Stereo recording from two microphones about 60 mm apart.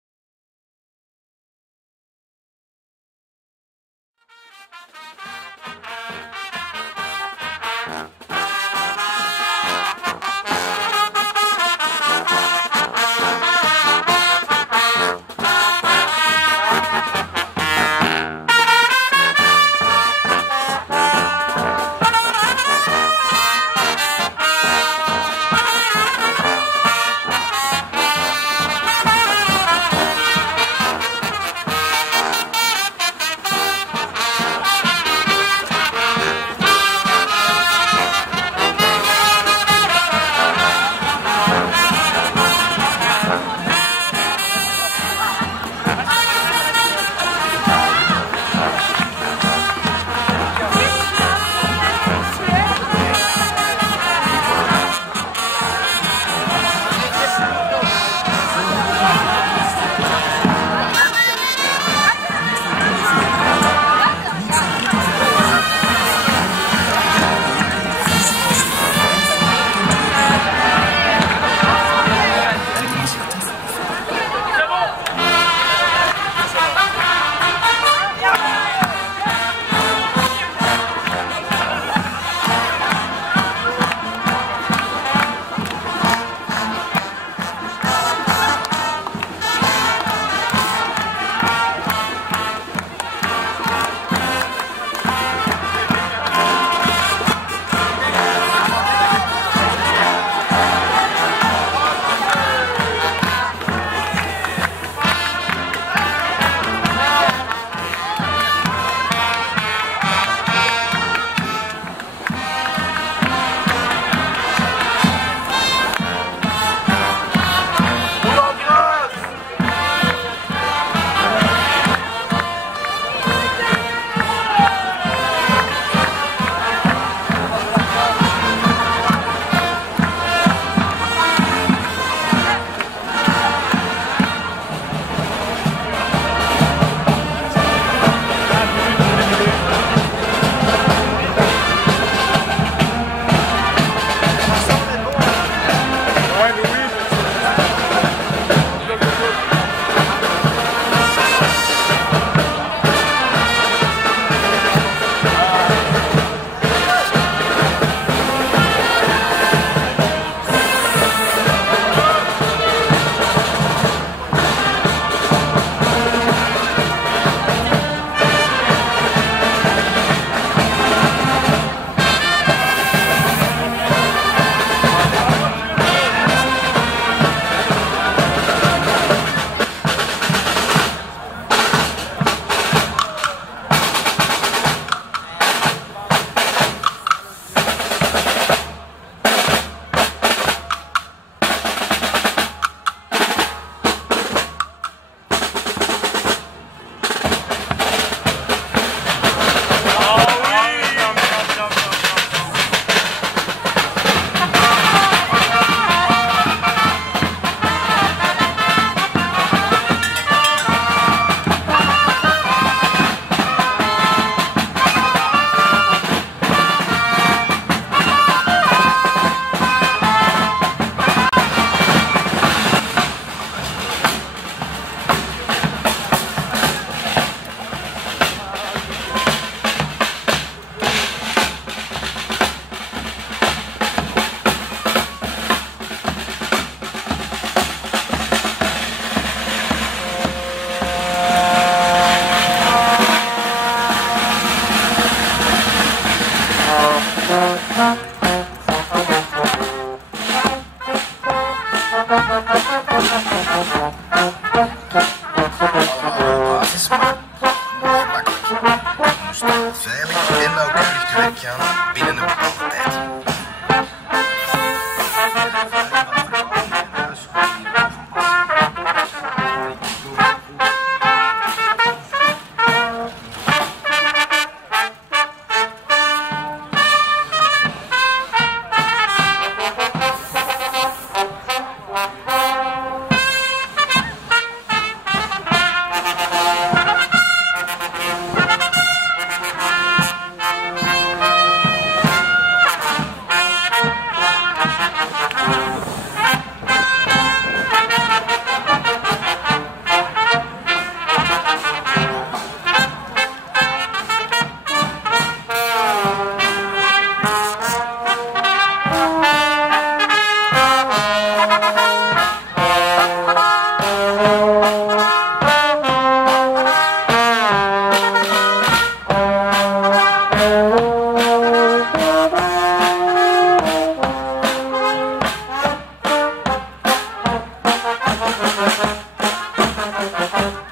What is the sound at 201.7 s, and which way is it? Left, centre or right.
Drum, centre.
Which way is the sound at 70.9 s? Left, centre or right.
Right.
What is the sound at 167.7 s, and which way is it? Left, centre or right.
Music, centre.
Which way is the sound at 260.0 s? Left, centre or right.
Right.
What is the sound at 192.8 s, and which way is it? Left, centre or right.
Percussion, centre.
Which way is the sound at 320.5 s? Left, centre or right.
Left.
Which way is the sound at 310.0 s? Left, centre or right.
Centre.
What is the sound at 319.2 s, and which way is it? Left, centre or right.
Brass instrument, left.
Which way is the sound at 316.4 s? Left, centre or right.
Left.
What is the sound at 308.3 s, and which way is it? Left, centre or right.
Trumpet, right.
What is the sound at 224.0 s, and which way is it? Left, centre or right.
Vehicle, right.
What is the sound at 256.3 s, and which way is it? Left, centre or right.
Music, left.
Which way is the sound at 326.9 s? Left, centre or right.
Right.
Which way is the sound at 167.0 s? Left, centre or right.
Left.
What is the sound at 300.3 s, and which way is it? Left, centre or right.
Music, right.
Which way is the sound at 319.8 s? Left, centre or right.
Left.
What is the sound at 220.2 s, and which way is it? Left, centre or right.
Music, centre.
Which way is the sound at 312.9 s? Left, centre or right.
Left.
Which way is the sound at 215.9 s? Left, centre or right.
Right.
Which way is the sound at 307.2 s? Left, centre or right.
Right.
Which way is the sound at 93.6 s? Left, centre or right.
Left.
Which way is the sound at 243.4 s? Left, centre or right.
Right.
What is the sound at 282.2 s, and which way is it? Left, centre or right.
Brass instrument, right.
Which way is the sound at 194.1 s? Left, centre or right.
Right.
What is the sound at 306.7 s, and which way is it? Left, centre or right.
Music, right.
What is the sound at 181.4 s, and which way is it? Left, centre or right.
Drum, centre.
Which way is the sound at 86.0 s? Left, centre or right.
Left.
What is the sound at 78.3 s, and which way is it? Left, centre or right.
Music, left.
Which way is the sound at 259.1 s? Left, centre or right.
Right.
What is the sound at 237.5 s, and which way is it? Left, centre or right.
Drum, centre.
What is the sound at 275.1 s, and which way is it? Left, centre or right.
Music, right.